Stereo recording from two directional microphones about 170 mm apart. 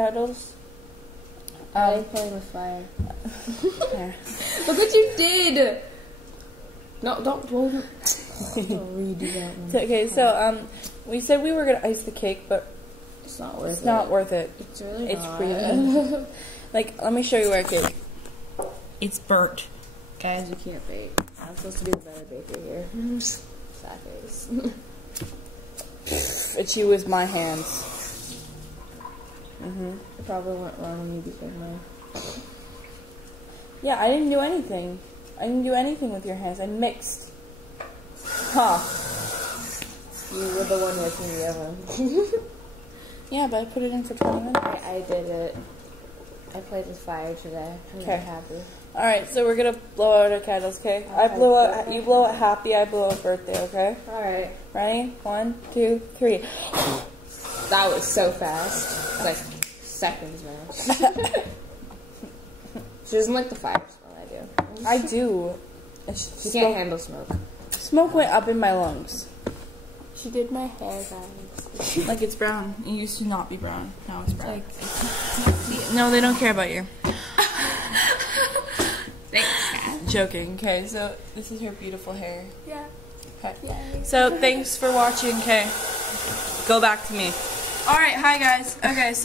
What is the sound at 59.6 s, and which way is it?
Finger snapping, 15° right (ahead or behind).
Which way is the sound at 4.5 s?
25° right (ahead or behind).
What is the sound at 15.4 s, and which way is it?
Speech, 25° right (ahead or behind).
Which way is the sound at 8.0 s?
20° right (ahead or behind).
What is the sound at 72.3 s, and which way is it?
A woman's voice, 20° left (ahead or behind).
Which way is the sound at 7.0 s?
25° right (ahead or behind).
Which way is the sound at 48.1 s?
20° left (ahead or behind).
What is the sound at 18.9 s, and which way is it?
A woman's voice, 40° left (ahead or behind).